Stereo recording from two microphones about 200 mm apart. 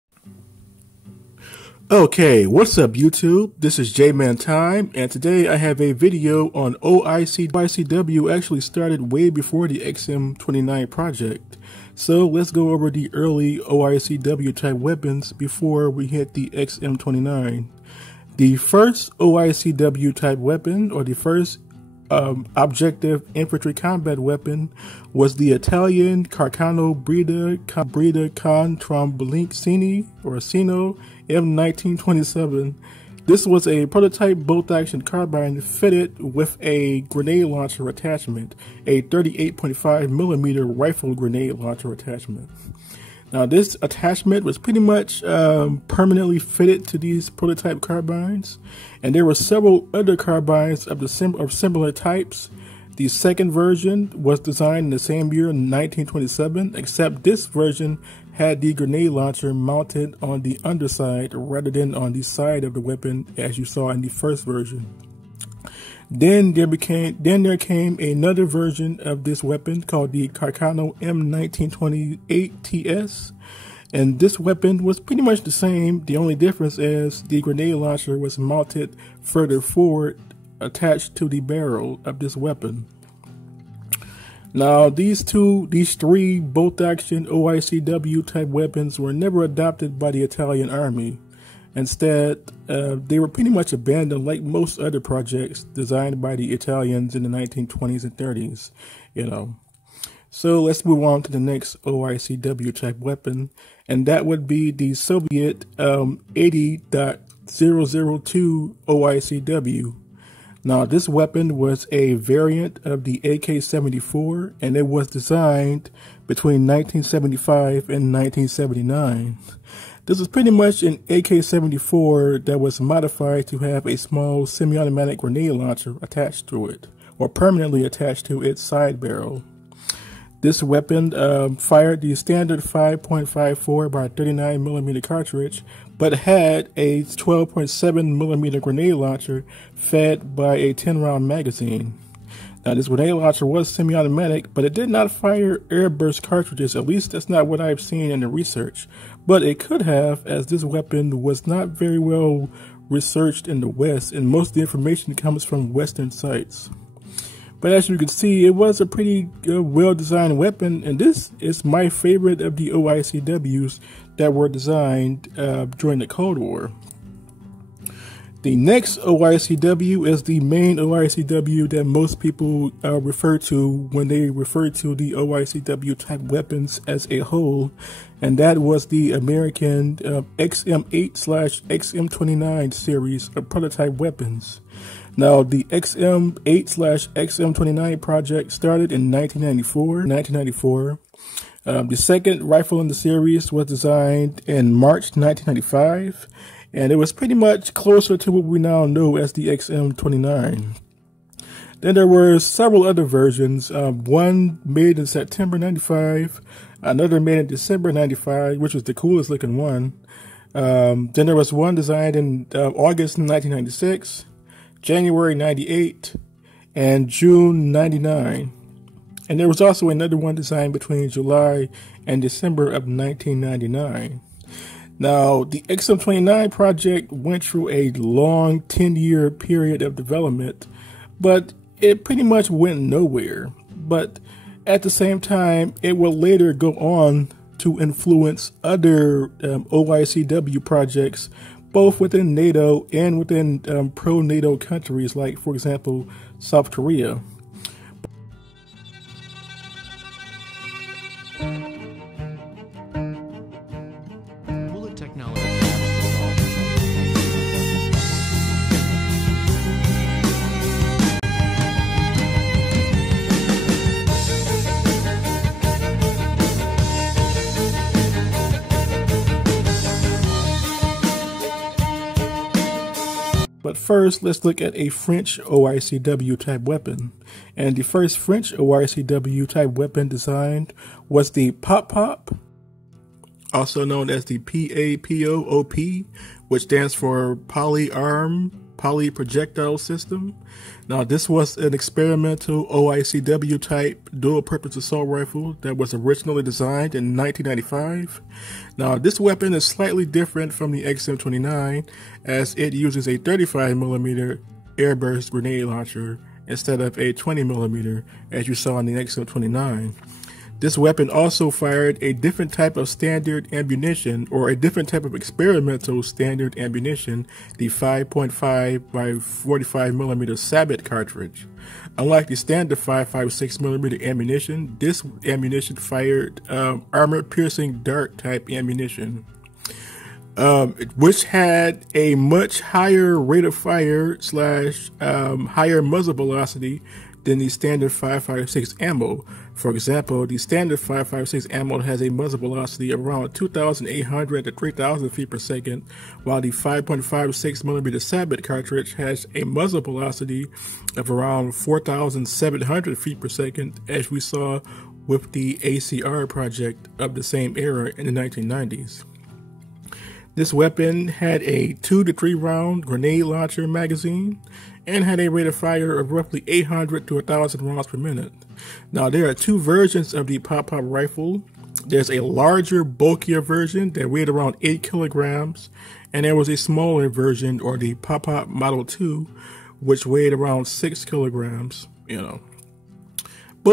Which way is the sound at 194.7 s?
20° left (ahead or behind).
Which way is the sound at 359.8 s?
5° right (ahead or behind).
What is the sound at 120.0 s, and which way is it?
Speech, 15° left (ahead or behind).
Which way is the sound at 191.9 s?
10° left (ahead or behind).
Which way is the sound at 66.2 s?
10° left (ahead or behind).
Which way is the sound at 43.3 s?
10° left (ahead or behind).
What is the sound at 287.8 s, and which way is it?
Speech, centre (ahead or behind).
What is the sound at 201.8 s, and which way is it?
Speech, 10° left (ahead or behind).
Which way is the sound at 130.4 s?
10° left (ahead or behind).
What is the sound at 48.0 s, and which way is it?
Speech, 5° left (ahead or behind).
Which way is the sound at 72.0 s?
Centre (ahead or behind).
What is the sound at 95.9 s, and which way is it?
Speech, 10° left (ahead or behind).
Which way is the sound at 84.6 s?
5° left (ahead or behind).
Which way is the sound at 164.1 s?
Centre (ahead or behind).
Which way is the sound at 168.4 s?
Centre (ahead or behind).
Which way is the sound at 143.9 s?
5° left (ahead or behind).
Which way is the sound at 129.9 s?
10° left (ahead or behind).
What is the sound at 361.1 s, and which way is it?
Speech, 5° right (ahead or behind).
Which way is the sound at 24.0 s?
10° left (ahead or behind).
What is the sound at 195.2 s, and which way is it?
Speech, 5° left (ahead or behind).